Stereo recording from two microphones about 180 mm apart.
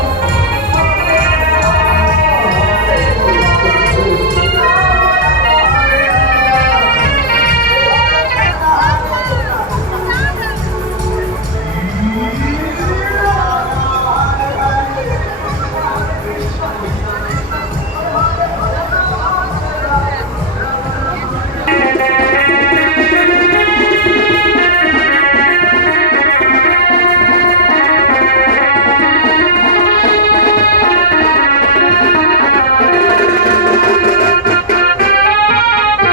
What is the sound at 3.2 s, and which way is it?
Music, 65° left (ahead or behind).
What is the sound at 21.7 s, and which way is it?
Music, 55° left (ahead or behind).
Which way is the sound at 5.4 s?
65° left (ahead or behind).